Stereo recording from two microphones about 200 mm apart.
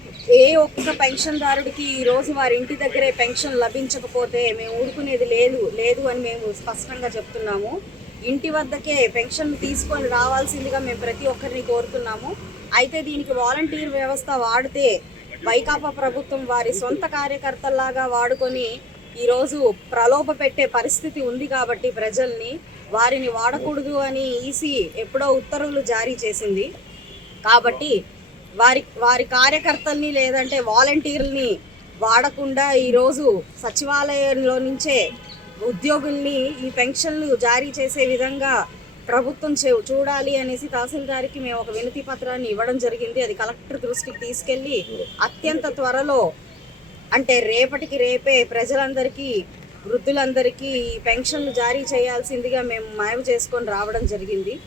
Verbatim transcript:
ఏ ఒక్క పెన్షన్దారుడికి ఈరోజు వారి ఇంటి దగ్గరే పెన్షన్ లభించకపోతే మేము ఊరుకునేది లేదు లేదు అని మేము స్పష్టంగా చెప్తున్నాము. ఇంటి వద్దకే పెన్షన్ తీసుకొని రావాల్సిందిగా మేము ప్రతి ఒక్కరిని కోరుతున్నాము. అయితే దీనికి వాలంటీర్ వ్యవస్థ వాడితే వైకాపా ప్రభుత్వం వారి సొంత కార్యకర్తల్లాగా వాడుకొని ఈరోజు ప్రలోభ పెట్టే పరిస్థితి ఉంది కాబట్టి ప్రజల్ని వారిని వాడకూడదు అని ఈసీ ఎప్పుడో ఉత్తర్వులు జారీ చేసింది. కాబట్టి వారి వారి కార్యకర్తల్ని లేదంటే వాలంటీర్ని వాడకుండా ఈరోజు సచివాలయంలో నుంచే ఉద్యోగుల్ని ఈ పెన్షన్లు జారీ చేసే విధంగా ప్రభుత్వం చూడాలి అనేసి తహసీల్దార్కి మేము ఒక వినతి పత్రాన్ని ఇవ్వడం జరిగింది. అది కలెక్టర్ దృష్టికి తీసుకెళ్ళి అత్యంత త్వరలో అంటే రేపటికి రేపే ప్రజలందరికీ వృద్ధులందరికీ పెన్షన్లు జారీ చేయాల్సిందిగా మేము మనవి చేసుకొని రావడం జరిగింది.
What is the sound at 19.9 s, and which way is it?
A woman's voice, 25° right (ahead or behind).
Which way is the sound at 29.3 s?
25° right (ahead or behind).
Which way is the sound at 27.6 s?
25° right (ahead or behind).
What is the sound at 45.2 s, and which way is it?
A woman's voice, 20° right (ahead or behind).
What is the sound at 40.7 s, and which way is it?
A woman's voice, 20° right (ahead or behind).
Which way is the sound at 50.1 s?
20° right (ahead or behind).